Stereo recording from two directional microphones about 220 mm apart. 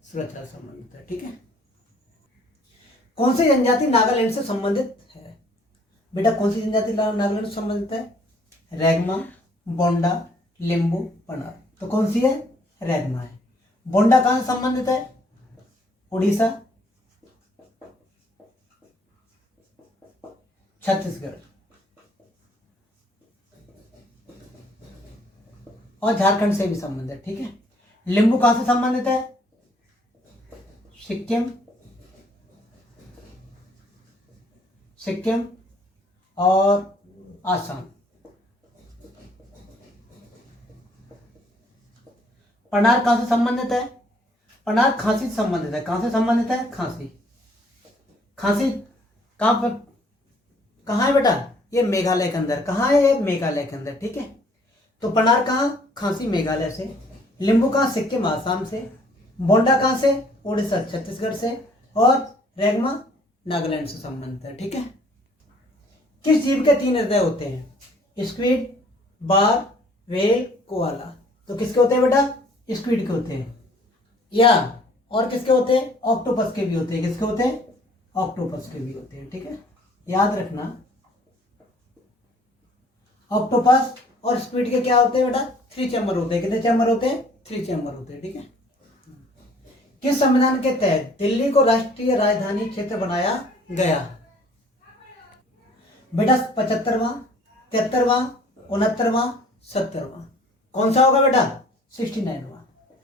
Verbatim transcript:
सुरक्षा से संबंधित है। ठीक है, कौन सी जनजाति नागालैंड से संबंधित है? बेटा कौन सी जनजाति नागालैंड से संबंधित है? रैगमा, बोंडा, लिम्बू, पनार। तो कौन सी है? रैगमा है। बोंडा कहाँ से संबंधित है? उड़ीसा, छत्तीसगढ़ और झारखंड से भी संबंधित है। ठीक है, लिम्बू कहाँ से संबंधित है? सिक्किम, सिक्किम और आसाम। पनार कहाँ से संबंधित है? पनार खांसी से संबंधित है। कहाँ से संबंधित है? खांसी। खांसी कहाँ पर, कहाँ है बेटा? ये मेघालय के अंदर। कहाँ है? ये मेघालय के अंदर। ठीक है, तो पनार कहाँ? खांसी मेघालय से। लिम्बू कहाँ? सिक्किम आसाम से। बोंडा कहाँ से? उड़ीसा छत्तीसगढ़ से। और रैगमा नागालैंड से संबंधित है। ठीक है, किस जीव के तीन हृदय होते हैं? स्क्विड, बार, व्हेल, कोआला। तो किसके होते हैं बेटा? स्क्विड के होते हैं। या और किसके होते हैं? ऑक्टोपस के भी होते हैं। किसके होते हैं? ऑक्टोपस के भी होते हैं। ठीक है, याद रखना, ऑक्टोपस और स्क्विड के क्या होते हैं बेटा? थ्री चैम्बर होते हैं। कितने चैम्बर होते हैं? थ्री चैम्बर होते हैं। ठीक है, किस संविधान के तहत दिल्ली को राष्ट्रीय राजधानी क्षेत्र बनाया गया? बेटा पचहत्तरवां, तिहत्तरवां, उनहत्तरवां, सत्तरवां। कौन सा होगा बेटा? सिक्सटी नाइनवां।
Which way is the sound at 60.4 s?
20° left (ahead or behind).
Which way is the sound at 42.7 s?
Centre (ahead or behind).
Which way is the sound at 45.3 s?
Centre (ahead or behind).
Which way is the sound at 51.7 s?
15° left (ahead or behind).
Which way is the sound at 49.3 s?
5° left (ahead or behind).